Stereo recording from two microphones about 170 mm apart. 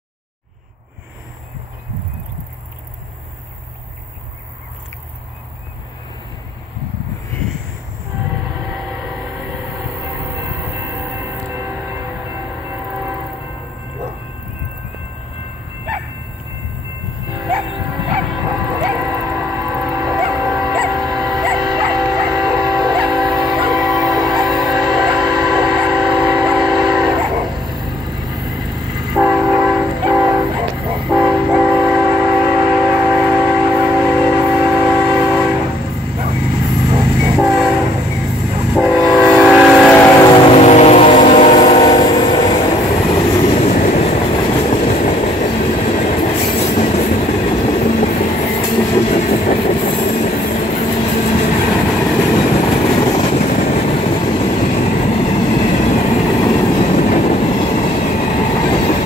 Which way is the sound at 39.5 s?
Centre (ahead or behind).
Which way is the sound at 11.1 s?
15° right (ahead or behind).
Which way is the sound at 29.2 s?
10° right (ahead or behind).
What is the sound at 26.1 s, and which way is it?
Train, 25° right (ahead or behind).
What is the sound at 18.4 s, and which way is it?
Music, 25° right (ahead or behind).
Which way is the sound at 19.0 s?
25° right (ahead or behind).